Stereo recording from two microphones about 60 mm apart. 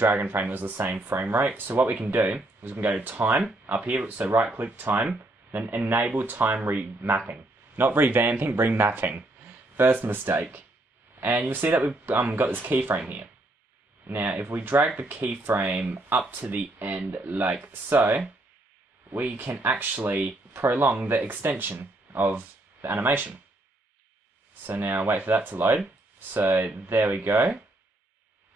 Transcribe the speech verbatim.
Dragon frame was the same frame rate. So what we can do is we can go to time up here, so right click time, then enable time remapping. Not revamping, remapping. First mistake. And you'll see that we've um, got this keyframe here. Now if we drag the keyframe up to the end like so, we can actually prolong the extension of the animation. So now wait for that to load. So there we go.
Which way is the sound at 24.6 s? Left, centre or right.
Right.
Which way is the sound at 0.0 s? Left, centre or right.
Right.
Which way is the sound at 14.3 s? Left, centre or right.
Right.